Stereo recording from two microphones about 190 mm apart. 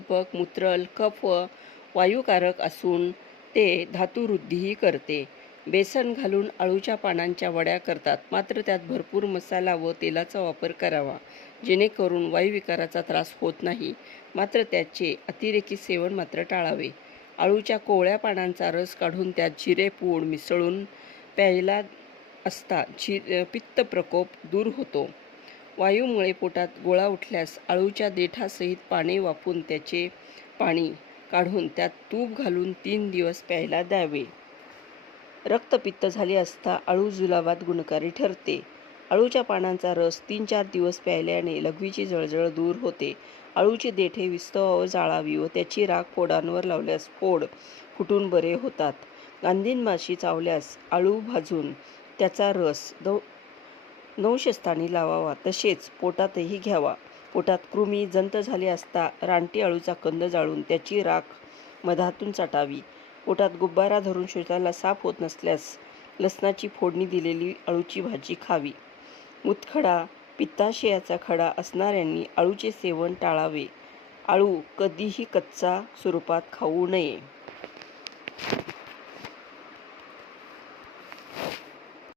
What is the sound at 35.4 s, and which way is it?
Speech, 25° left (ahead or behind).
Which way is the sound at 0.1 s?
40° left (ahead or behind).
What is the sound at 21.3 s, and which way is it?
Speech, 50° left (ahead or behind).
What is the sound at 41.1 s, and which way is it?
Speech, 30° left (ahead or behind).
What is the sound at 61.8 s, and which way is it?
Speech, 30° left (ahead or behind).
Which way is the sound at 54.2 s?
30° left (ahead or behind).